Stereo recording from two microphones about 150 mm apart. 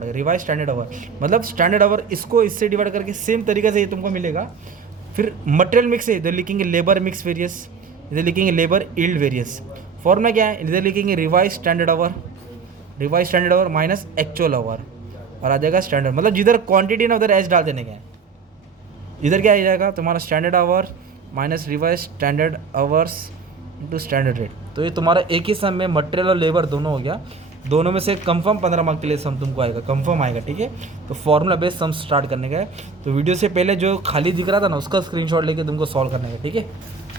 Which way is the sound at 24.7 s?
30° right (ahead or behind).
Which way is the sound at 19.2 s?
55° right (ahead or behind).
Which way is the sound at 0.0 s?
60° right (ahead or behind).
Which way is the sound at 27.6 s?
45° right (ahead or behind).